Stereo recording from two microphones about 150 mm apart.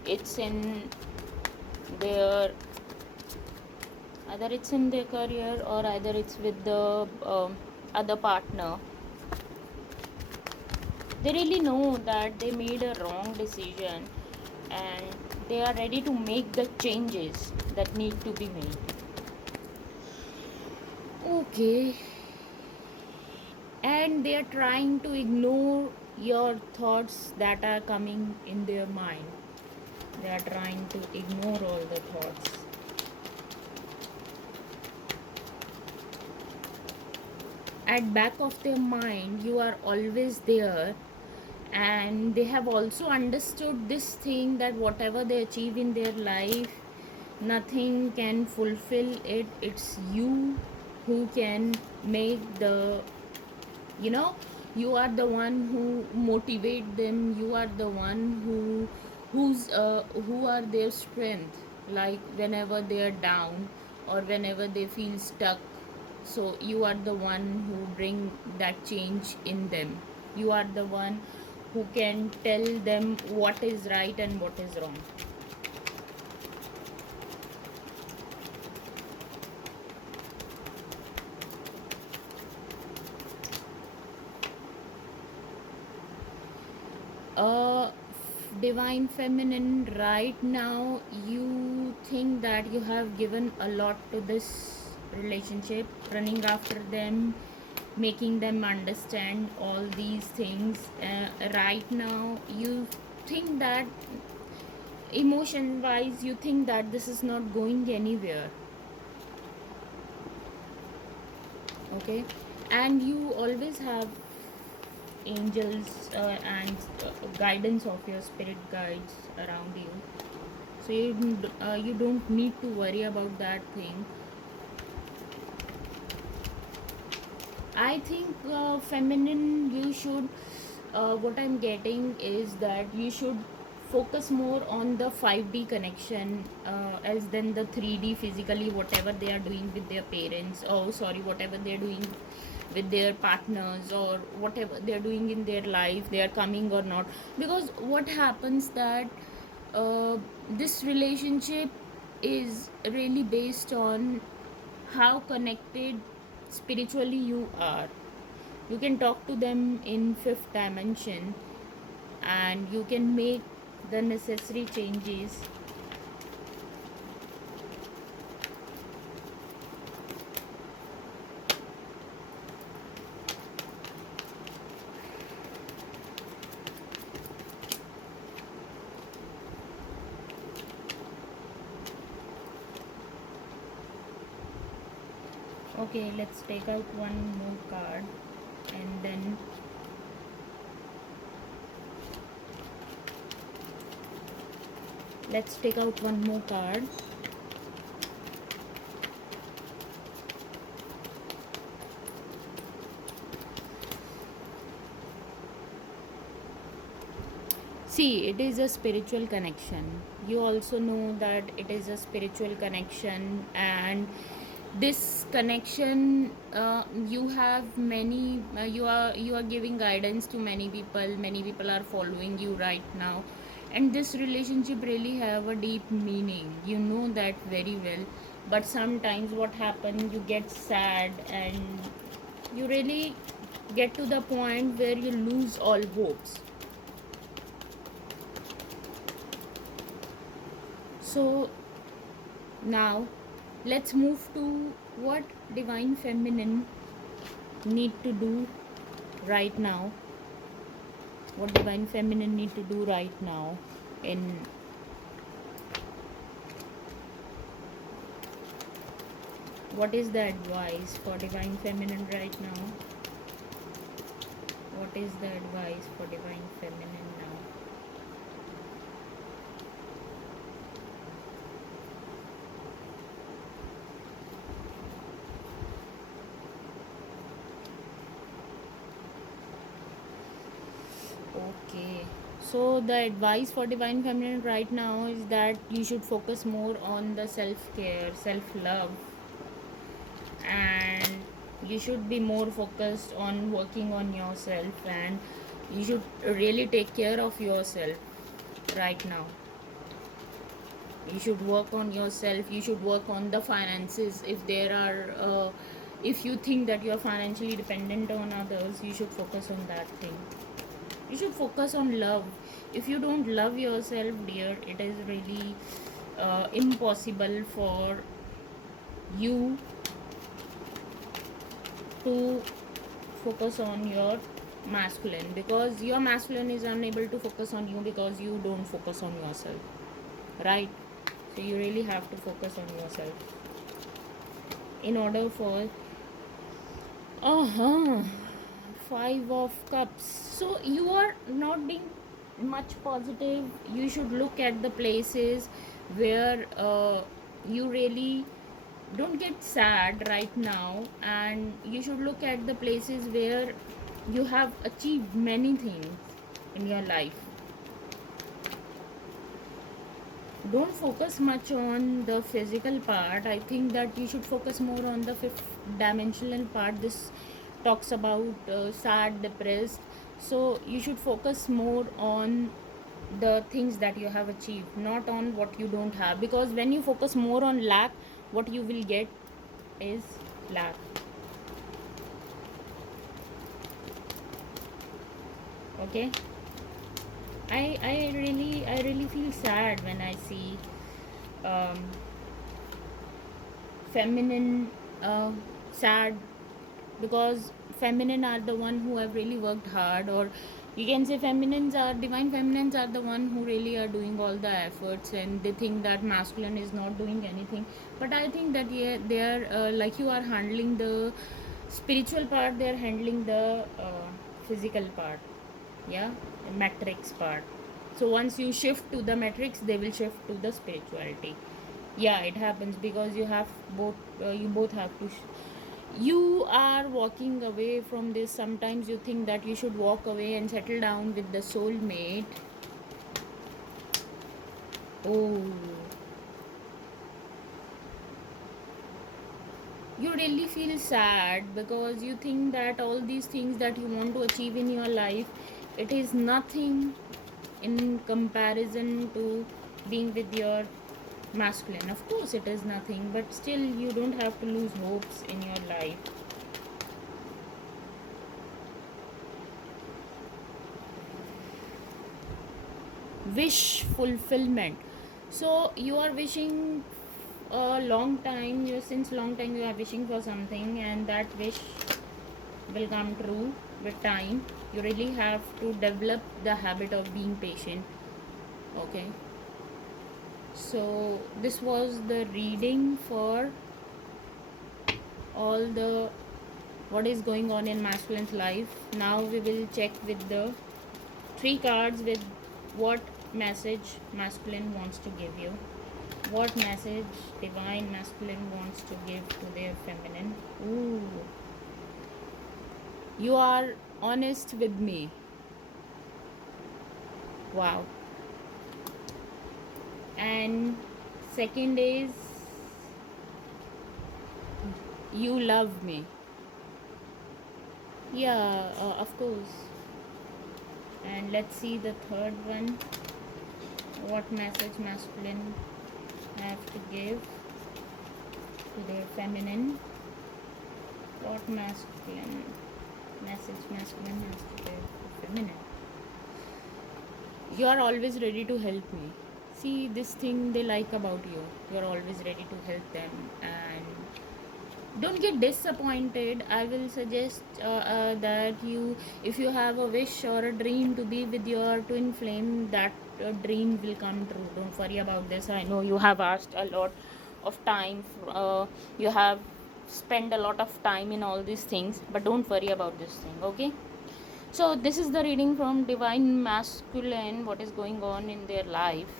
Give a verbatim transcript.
it's in their either it's in their career or either it's with the um, other partner. They really know that they made a wrong decision and they are ready to make the changes that need to be made. Okay. And they are trying to ignore your thoughts that are coming in their mind. They are trying to ignore all the thoughts. At back of their mind, you are always there, and they have also understood this thing that whatever they achieve in their life, nothing can fulfill it. It's you who can make the, you know, you are the one who motivate them. You are the one who who's uh, who are their strength, like whenever they are down or whenever they feel stuck. So you are the one who bring that change in them. You are the one who can tell them what is right and what is wrong. Uh, Divine Feminine, right now you think that you have given a lot to this relationship, running after them, making them understand all these things. Uh, right now you think that emotion wise you think that this is not going anywhere. Okay, and you always have angels uh, and uh, guidance of your spirit guides around you, so you, uh, you don't need to worry about that thing. I think uh, feminine, you should uh, what I'm getting is that you should focus more on the five D connection uh, as than the three D physically, whatever they are doing with their parents, oh sorry whatever they are doing with their partners, or whatever they are doing in their life, they are coming or not. Because what happens that uh, this relationship is really based on how connected spiritually you are. You can talk to them in fifth dimension and you can make the necessary changes. Okay, let's take out one more card and then let's take out one more card. See, it is a spiritual connection. You also know that it is a spiritual connection, and this connection uh, you have many uh, you are you are giving guidance to many people. Many people are following you right now, and this relationship really have a deep meaning. You know that very well, but sometimes what happens, you get sad and you really get to the point where you lose all hopes. So now let's move to what Divine Feminine need to do right now. What Divine Feminine need to do right now in what is the advice for Divine Feminine right now? What is the advice for Divine Feminine now? Okay, so the advice for Divine Feminine right now is that you should focus more on the self-care, self-love, and you should be more focused on working on yourself, and you should really take care of yourself. right now. You should work on yourself. You should work on the finances. If there are uh, if you think that you are financially dependent on others, you should focus on that thing. You should focus on love. If you don't love yourself, dear, it is really uh, impossible for you to focus on your masculine, because your masculine is unable to focus on you because you don't focus on yourself, right? So you really have to focus on yourself in order for uh-huh five of cups. So you are not being much positive. You should look at the places where uh, you really don't get sad right now, and you should look at the places where you have achieved many things in your life. Don't focus much on the physical part. I think that you should focus more on the fifth dimensional part. This talks about uh, sad, depressed. So you should focus more on the things that you have achieved, not on what you don't have, because when you focus more on lack, what you will get is lack. Okay, I I really I really feel sad when I see um, feminine uh, sad, because feminine are the one who have really worked hard, or you can say feminines are divine feminines are the one who really are doing all the efforts, and they think that masculine is not doing anything. But I think that yeah, they are uh, like you are handling the spiritual part, they are handling the uh, physical part, yeah, the matrix part. So once you shift to the matrix, they will shift to the spirituality. Yeah, it happens because you have both uh, you both have to sh- you are walking away from this. Sometimes you think that you should walk away and settle down with the soulmate. Oh, you really feel sad because you think that all these things that you want to achieve in your life, it is nothing in comparison to being with your masculine. Of course it is nothing, but still you don't have to lose hopes in your life. Wish fulfillment. So you are wishing a long time, you since long time you are wishing for something, and that wish will come true with time. You really have to develop the habit of being patient. Okay, so this was the reading for all the what is going on in masculine's life. Now we will check with the three cards with what message masculine wants to give you, what message divine masculine wants to give to their feminine. Ooh, you are honest with me. Wow. And second is you love me. Yeah, uh, of course. And let's see the third one. What message masculine have to give to their feminine? What masculine message masculine has to give to feminine? You are always ready to help me. See, this thing they like about you. You are always ready to help them, and don't get disappointed. I will suggest uh, uh, that you, if you have a wish or a dream to be with your twin flame, that uh, dream will come true. Don't worry about this. I know you have asked a lot of time. Uh, you have spent a lot of time in all these things, but don't worry about this thing. Okay. So this is the reading from divine masculine, what is going on in their life.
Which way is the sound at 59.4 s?
80° right.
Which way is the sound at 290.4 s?
70° right (ahead or behind).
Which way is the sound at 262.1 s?
60° right (ahead or behind).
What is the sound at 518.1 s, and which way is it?
Speech, 60° right (ahead or behind).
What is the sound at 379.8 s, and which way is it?
A woman's voice, 65° right (ahead or behind).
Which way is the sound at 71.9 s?
65° right (ahead or behind).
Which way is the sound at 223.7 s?
80° right.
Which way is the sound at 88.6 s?
65° right (ahead or behind).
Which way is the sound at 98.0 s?
65° right (ahead or behind).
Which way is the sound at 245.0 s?
80° right.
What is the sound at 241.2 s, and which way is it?
Speech, 65° right (ahead or behind).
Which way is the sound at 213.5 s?
60° right (ahead or behind).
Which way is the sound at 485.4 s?
75° right (ahead or behind).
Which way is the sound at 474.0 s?
65° right (ahead or behind).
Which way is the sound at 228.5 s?
65° right (ahead or behind).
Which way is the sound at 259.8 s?
60° right (ahead or behind).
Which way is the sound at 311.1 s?
65° right (ahead or behind).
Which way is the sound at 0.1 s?
Centre (ahead or behind).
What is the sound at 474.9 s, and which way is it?
Speech, 65° right (ahead or behind).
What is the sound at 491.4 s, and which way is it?
Speech, 60° right (ahead or behind).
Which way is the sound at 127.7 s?
65° right (ahead or behind).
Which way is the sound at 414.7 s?
60° right (ahead or behind).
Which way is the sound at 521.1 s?
65° right (ahead or behind).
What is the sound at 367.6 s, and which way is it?
A woman's voice, 55° right (ahead or behind).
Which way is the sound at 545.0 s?
70° right (ahead or behind).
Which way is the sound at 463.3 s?
55° right (ahead or behind).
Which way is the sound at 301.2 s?
70° right (ahead or behind).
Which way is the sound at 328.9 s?
50° right (ahead or behind).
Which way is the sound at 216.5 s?
90° right.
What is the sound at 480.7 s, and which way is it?
Speech, 90° right.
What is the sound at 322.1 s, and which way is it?
Speech, 60° right (ahead or behind).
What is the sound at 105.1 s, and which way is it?
A woman's voice, 65° right (ahead or behind).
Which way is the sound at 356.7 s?
70° right (ahead or behind).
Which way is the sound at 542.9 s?
75° right (ahead or behind).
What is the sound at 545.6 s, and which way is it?
Speech, 70° right (ahead or behind).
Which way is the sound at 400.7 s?
45° right (ahead or behind).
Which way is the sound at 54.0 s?
60° right (ahead or behind).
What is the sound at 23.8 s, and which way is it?
Speech, 60° right (ahead or behind).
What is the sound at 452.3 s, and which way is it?
Speech, 70° right (ahead or behind).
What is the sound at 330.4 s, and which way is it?
Speech, 60° right (ahead or behind).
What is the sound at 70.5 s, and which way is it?
Speech, 70° right (ahead or behind).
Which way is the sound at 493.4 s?
60° right (ahead or behind).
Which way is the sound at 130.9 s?
65° right (ahead or behind).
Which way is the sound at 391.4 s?
60° right (ahead or behind).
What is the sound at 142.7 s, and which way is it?
Speech, 70° right (ahead or behind).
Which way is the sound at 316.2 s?
70° right (ahead or behind).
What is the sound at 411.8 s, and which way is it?
Speech, 65° right (ahead or behind).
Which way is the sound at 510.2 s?
65° right (ahead or behind).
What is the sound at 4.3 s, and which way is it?
A woman's voice, 5° right (ahead or behind).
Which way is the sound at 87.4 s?
60° right (ahead or behind).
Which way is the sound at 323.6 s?
60° right (ahead or behind).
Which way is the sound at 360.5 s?
65° right (ahead or behind).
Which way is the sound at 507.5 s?
65° right (ahead or behind).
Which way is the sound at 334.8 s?
65° right (ahead or behind).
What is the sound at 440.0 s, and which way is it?
Speech, 75° right (ahead or behind).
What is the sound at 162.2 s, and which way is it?
Speech, 65° right (ahead or behind).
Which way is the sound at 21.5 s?
75° right (ahead or behind).